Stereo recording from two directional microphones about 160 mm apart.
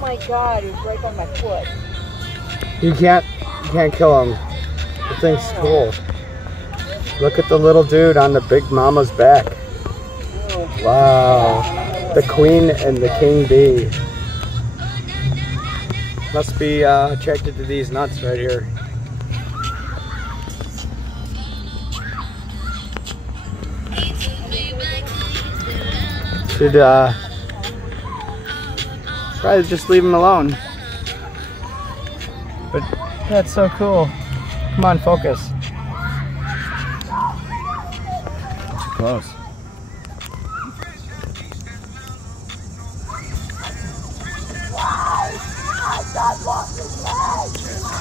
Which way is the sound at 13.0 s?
75° right (ahead or behind).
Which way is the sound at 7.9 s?
10° right (ahead or behind).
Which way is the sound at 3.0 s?
20° right (ahead or behind).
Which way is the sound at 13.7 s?
90° right.